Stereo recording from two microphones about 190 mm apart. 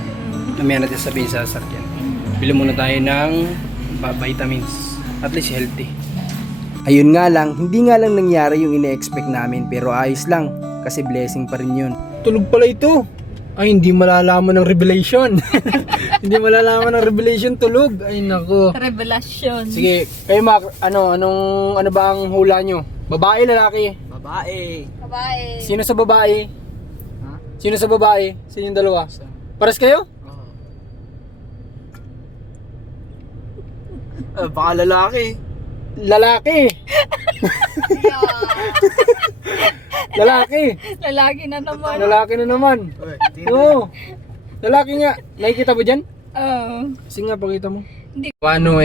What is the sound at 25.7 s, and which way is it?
Speech, 25° left (ahead or behind).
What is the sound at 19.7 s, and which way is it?
Speech, 20° left (ahead or behind).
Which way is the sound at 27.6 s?
25° left (ahead or behind).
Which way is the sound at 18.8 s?
35° right (ahead or behind).